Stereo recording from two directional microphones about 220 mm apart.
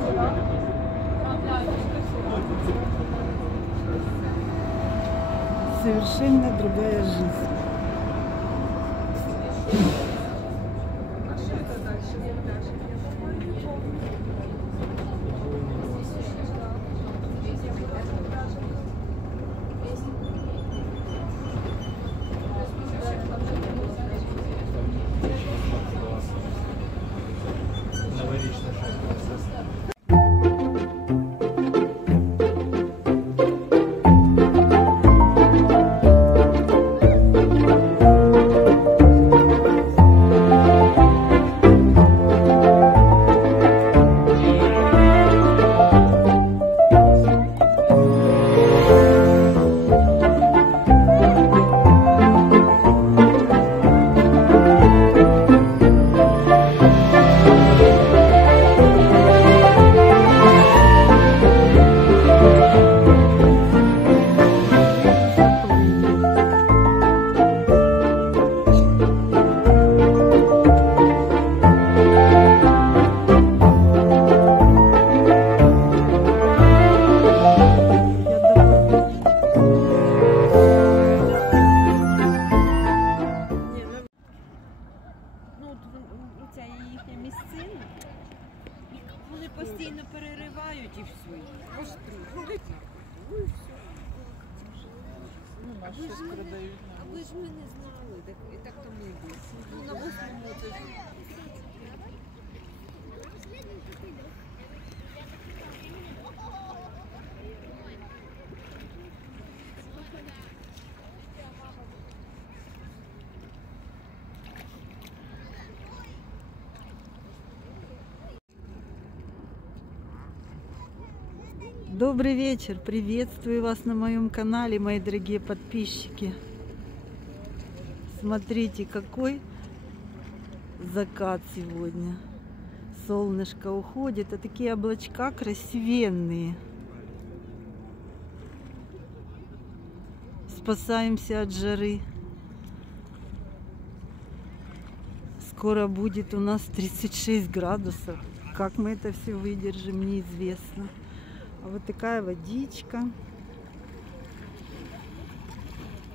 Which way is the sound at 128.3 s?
Centre (ahead or behind).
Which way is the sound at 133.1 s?
5° left (ahead or behind).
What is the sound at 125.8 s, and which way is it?
Speech, 20° right (ahead or behind).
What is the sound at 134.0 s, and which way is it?
Speech, 5° left (ahead or behind).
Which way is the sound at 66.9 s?
Centre (ahead or behind).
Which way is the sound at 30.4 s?
Centre (ahead or behind).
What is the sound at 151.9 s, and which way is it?
Speech, centre (ahead or behind).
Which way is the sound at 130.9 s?
5° left (ahead or behind).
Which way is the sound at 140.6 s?
Centre (ahead or behind).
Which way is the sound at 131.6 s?
20° right (ahead or behind).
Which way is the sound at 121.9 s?
5° left (ahead or behind).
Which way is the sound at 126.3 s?
40° right (ahead or behind).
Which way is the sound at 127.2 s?
45° right (ahead or behind).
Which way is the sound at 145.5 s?
Centre (ahead or behind).